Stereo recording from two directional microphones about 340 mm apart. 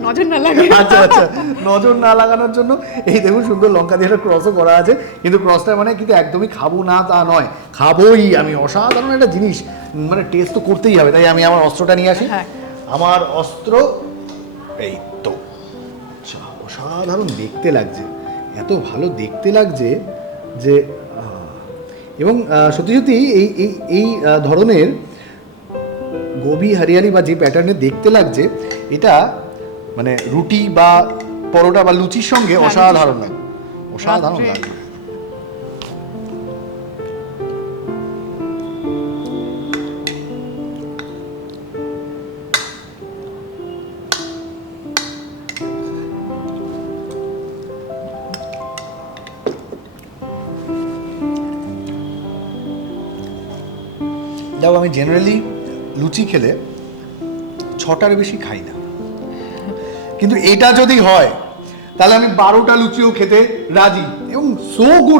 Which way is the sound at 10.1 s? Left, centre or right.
Right.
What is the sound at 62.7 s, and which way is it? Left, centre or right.
A man's voice, right.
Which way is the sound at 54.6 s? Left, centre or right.
Right.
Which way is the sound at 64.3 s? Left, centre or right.
Right.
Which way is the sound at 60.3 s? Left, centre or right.
Right.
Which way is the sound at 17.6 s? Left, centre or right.
Right.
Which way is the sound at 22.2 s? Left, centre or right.
Right.